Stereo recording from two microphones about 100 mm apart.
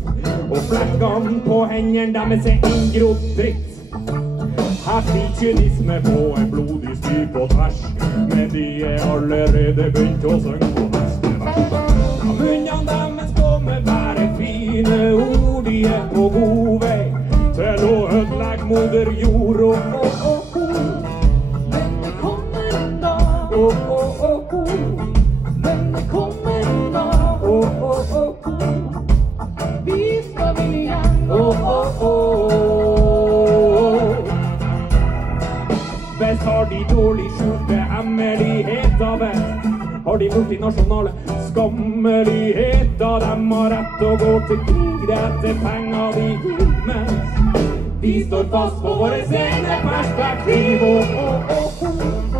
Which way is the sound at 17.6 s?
25° left (ahead or behind).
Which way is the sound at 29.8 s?
25° left (ahead or behind).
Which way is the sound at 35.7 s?
25° left (ahead or behind).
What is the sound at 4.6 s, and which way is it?
Music, 35° left (ahead or behind).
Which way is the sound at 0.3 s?
35° left (ahead or behind).